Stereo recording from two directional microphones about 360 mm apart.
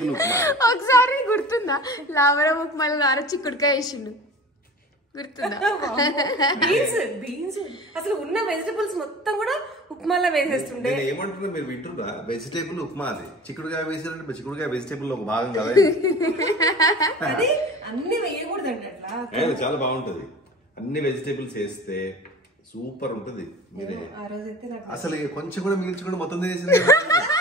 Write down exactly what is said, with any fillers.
ఒకసారి గుర్తుందా లావరం ఉప్మాలో నార చిక్కుడుకాయ వేసిండు గుర్తుందా బీన్స్ బీన్స్ అసలు ఉన్న వెజిటబుల్స్ మొత్తం కూడా ఉప్మాలో వేసేస్తుండే ఏమంటున్నా మీరు వింటున్నా వెజిటేబుల్ ఉప్మా అది చిక్కుడుకాయ వేసారంటే చిక్కుడుకాయ వెజిటేబుల్ ఒక భాగం కదా అది అన్ని వేయకూడదండి అట్లా చాలా బాగుంటది అన్ని వెజిటేబుల్స్ వేస్తే సూపర్ ఉంటది మీరే అసలు కొంచెం కూడా మిగిల్చకుండా మొత్తం చేసిన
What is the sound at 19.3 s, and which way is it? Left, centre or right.
A man's voice, left.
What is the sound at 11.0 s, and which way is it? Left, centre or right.
A man's voice, left.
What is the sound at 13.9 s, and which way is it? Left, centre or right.
A man's voice, centre.